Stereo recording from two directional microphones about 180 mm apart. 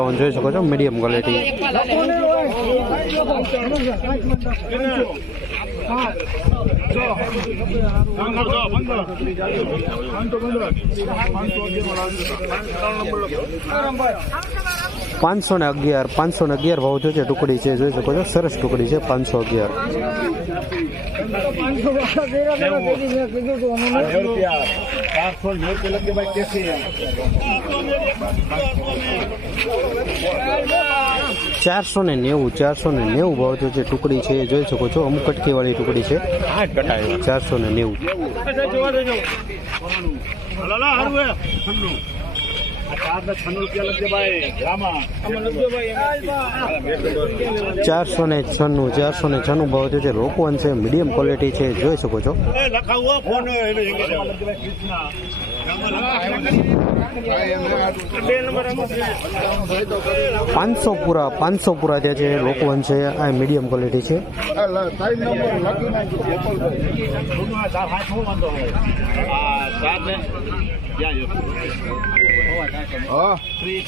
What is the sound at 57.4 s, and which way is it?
Speech, 45° left (ahead or behind).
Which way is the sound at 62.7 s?
15° left (ahead or behind).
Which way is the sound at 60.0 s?
20° left (ahead or behind).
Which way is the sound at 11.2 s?
15° right (ahead or behind).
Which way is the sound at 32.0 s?
5° left (ahead or behind).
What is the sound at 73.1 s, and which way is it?
Speech, 40° right (ahead or behind).